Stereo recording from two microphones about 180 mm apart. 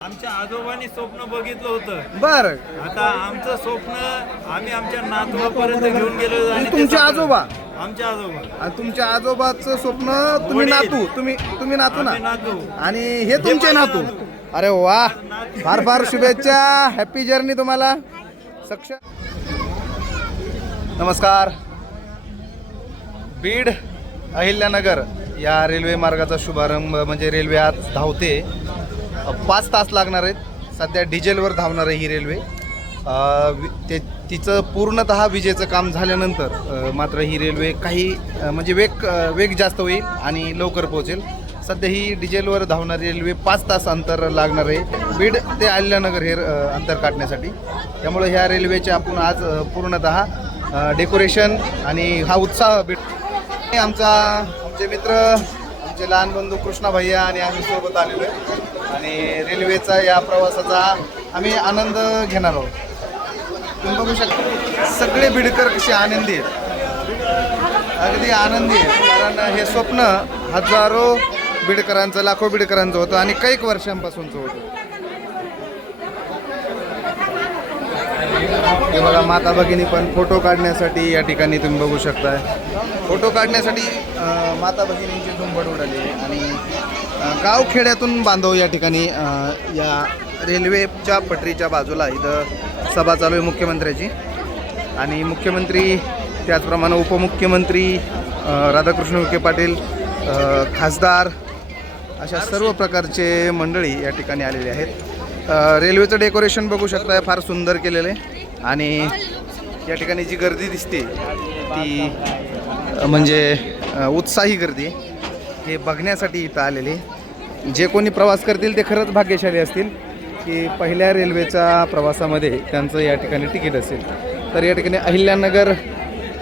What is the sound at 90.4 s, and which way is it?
Speech, 20° left (ahead or behind).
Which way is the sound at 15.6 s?
15° right (ahead or behind).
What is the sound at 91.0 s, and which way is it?
Speech, centre (ahead or behind).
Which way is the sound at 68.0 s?
Centre (ahead or behind).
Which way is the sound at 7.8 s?
5° left (ahead or behind).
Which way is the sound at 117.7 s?
5° left (ahead or behind).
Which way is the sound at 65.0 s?
Centre (ahead or behind).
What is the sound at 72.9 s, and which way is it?
Speech, centre (ahead or behind).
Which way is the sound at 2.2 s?
10° right (ahead or behind).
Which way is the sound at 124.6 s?
Centre (ahead or behind).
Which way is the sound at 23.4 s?
10° left (ahead or behind).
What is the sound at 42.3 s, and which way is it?
Speech, 5° left (ahead or behind).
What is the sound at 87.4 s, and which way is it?
A man's voice, 10° left (ahead or behind).